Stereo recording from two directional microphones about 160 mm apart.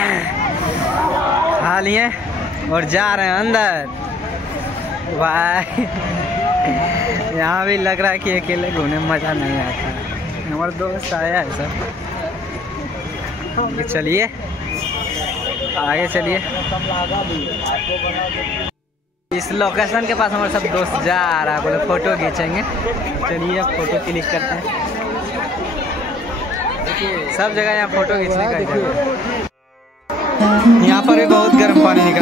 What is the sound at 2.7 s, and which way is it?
Speech, 10° right (ahead or behind).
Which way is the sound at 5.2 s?
10° right (ahead or behind).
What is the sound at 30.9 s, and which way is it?
Speech, 10° right (ahead or behind).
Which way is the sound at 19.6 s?
Centre (ahead or behind).